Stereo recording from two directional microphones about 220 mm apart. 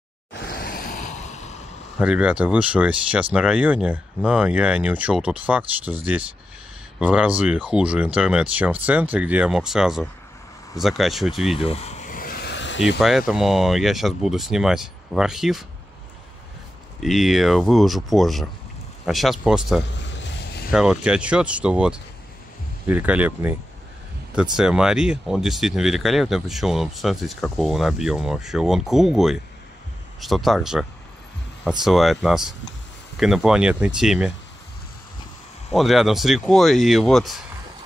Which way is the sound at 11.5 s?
25° left (ahead or behind).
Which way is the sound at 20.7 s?
5° right (ahead or behind).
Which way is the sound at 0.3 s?
50° left (ahead or behind).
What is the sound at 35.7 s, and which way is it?
Speech, centre (ahead or behind).